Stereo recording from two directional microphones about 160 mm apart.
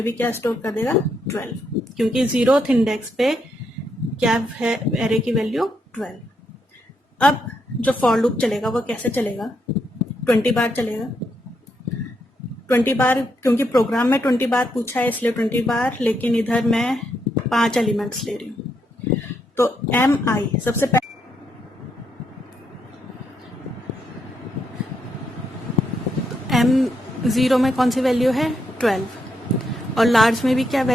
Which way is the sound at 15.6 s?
Centre (ahead or behind).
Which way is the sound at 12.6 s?
15° left (ahead or behind).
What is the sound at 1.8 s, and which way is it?
Speech, centre (ahead or behind).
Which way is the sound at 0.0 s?
15° left (ahead or behind).